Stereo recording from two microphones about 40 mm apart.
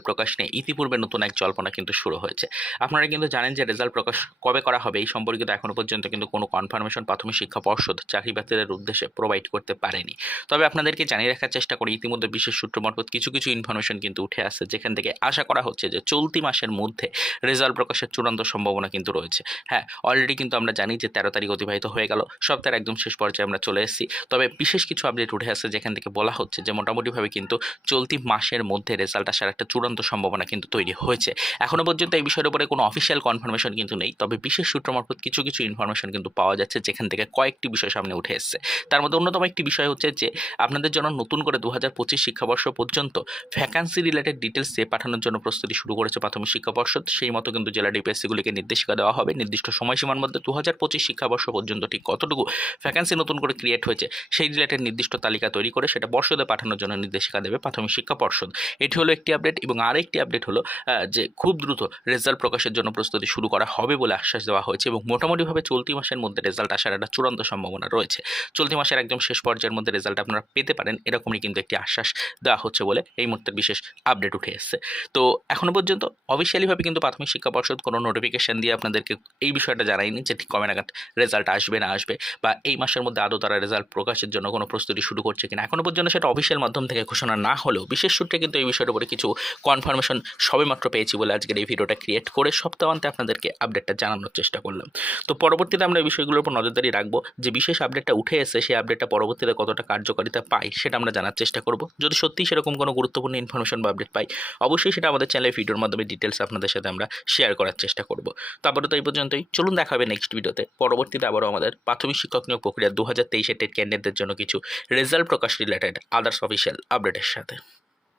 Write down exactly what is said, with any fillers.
প্রকাশ নিয়ে ইতিপূর্বে নতুন এক জল্পনা কিন্তু শুরু হয়েছে। আপনারা কিন্তু জানেন যে রেজাল্ট প্রকাশ কবে করা হবে এই সম্পর্কিত এখনও পর্যন্ত কিন্তু কোনো কনফার্মেশন প্রাথমিক শিক্ষা পর্ষদ চাকরি প্রার্থীদের উদ্দেশ্যে প্রোভাইড করতে পারেনি। তবে আপনাদেরকে জানিয়ে রাখার চেষ্টা করি ইতিমধ্যে বিশেষ সূত্র মারফত কিছু কিছু ইনফরমেশন কিন্তু উঠে আসছে, যেখান থেকে আশা করা হচ্ছে যে চলতি মাসের মধ্যে রেজাল্ট প্রকাশের চূড়ান্ত সম্ভাবনা কিন্তু রয়েছে। হ্যাঁ, অলরেডি কিন্তু আমরা জানি যে তেরো তারিখ অতিবাহিত হয়ে গেল, সপ্তাহের একদম শেষ পর্যায়ে আমরা চলে এসেছি। তবে বিশেষ কিছু আপডেট উঠে আসছে যেখান থেকে বলা হচ্ছে যে মোটামুটিভাবে কিন্তু চলতি মাসের মধ্যে রেজাল্ট আসার একটা চূড়ান্ত সম্ভাবনা কিন্তু তৈরি হয়েছে। এখনও পর্যন্ত এই বিষয়ের উপরে কোনো অফিসিয়াল কনফার্মেশন কিন্তু নেই, তবে বিশেষ সূত্র মারফত কিছু কিছু ইনফরমেশন কিন্তু পাওয়া যাচ্ছে, যেখান থেকে কয়েকটি বিষয় সামনে উঠে এসেছে। তার মধ্যে অন্যতম একটি বিষয় হচ্ছে যে আপনাদের জন্য নতুন করে দু হাজার পঁচিশ শিক্ষাবর্ষ পর্যন্ত ভ্যাকান্সি রিলেটেড ডিটেলস চেয়ে পাঠানোর জন্য প্রস্তুতি শুরু করেছে প্রাথমিক শিক্ষা পর্ষদ। সেই মতো কিন্তু জেলা ডিপিএসসিগুলিকে নির্দেশিকা দেওয়া হবে নির্দিষ্ট সময়সীমার মধ্যে দু হাজার পঁচিশ শিক্ষাবর্ষ পর্যন্ত ঠিক কতটুকু ভ্যাকান্সি নতুন করে ক্রিয়েট হয়েছে সেই রিলেটেড নির্দিষ্ট তালিকা তৈরি করে সেটা পর্ষদে পাঠানোর জন্য নির্দেশিকা দেবে প্রাথমিক শিক্ষা পর্ষদ। এটি হলো একটি আপডেট। এবং আরেকটি আপডেট হলো যে খুব দ্রুত রেজাল্ট প্রকাশের জন্য প্রস্তুতি শুরু করা হবে বলে আশ্বাস দেওয়া হয়েছে এবং মোটামুটিভাবে চলতি মাসের মধ্যে রেজাল্ট আসার একটা চূড়ান্ত সম্ভাবনা রয়েছে। চলতি মাসের একদম শেষ পর্যায়ের মধ্যে রেজাল্ট আপনারা পেতে পারেন, এরকমই কিন্তু একটি আশ্বাস দেওয়া হচ্ছে বলে এই মুহূর্তে বিশেষ আপডেট উঠে এসেছে। তো এখনও পর্যন্ত অফিসিয়ালিভাবে কিন্তু প্রাথমিক শিক্ষা পর্ষদ কোনো নোটিফিকেশন দিয়ে আপনাদেরকে এই বিষয়টা জানায়নি যে ঠিক কবে নাগাদ রেজাল্ট আসবে না আসবে, বা এই মাসের মধ্যে আদৌ তারা রেজাল্ট প্রকাশের জন্য কোনো প্রস্তুতি শুরু করছে কিনা। এখনও পর্যন্ত সেটা অফিসিয়াল মাধ্যম থেকে ঘোষণা না হলেও বিশেষ সূত্রে কিন্তু এই বিষয়ের উপরে কিছু কনফার্মেশন সবেমাত্র পেয়েছি বলে আজকের এই ভিডিওটা ক্রিয়েট করে সপ্তাহান্তে আপনাদেরকে আপডেটটা জানানোর চেষ্টা করলাম। তো পরবর্তীতে আমরা এই বিষয়গুলোর উপর নজরদারি রাখবো, যে বিশেষ আপডেটটা উঠে এসে সেই আপডেটটা পরবর্তীতে কতটা কার্যকারিতা পাই সেটা আমরা জানার চেষ্টা করব। যদি সত্যি সেরকম কোনো গুরুত্বপূর্ণ ইনফরমেশন বা আপডেট পাই অবশ্যই সেটা আমাদের চ্যানেলে ভিডিওর মাধ্যমে ডিটেলস আপনাদের সাথে আমরা শেয়ার করার চেষ্টা করব। তারপরে তো এই পর্যন্তই, চলুন দেখা হবে নেক্সট ভিডিওতে। পরবর্তীতে আবারও আমাদের প্রাথমিক শিক্ষক নিয়োগ প্রক্রিয়া দু হাজার তেইশের টেট ক্যান্ডিডেটদের জন্য কিছু রেজাল্ট প্রকাশ রিলেটেড আদার্স অফিসিয়াল আপডেটের সাথে।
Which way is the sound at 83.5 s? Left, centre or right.
Centre.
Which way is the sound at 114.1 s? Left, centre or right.
Right.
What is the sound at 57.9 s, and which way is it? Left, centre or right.
Speech, right.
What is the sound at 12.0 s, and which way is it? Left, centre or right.
Speech, right.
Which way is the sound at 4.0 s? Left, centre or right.
Right.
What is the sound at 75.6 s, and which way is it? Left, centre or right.
Speech, right.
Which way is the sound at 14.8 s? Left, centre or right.
Right.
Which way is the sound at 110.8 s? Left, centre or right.
Left.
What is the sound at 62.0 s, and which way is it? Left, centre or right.
Speech, centre.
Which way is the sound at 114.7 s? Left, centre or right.
Centre.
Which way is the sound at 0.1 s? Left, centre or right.
Right.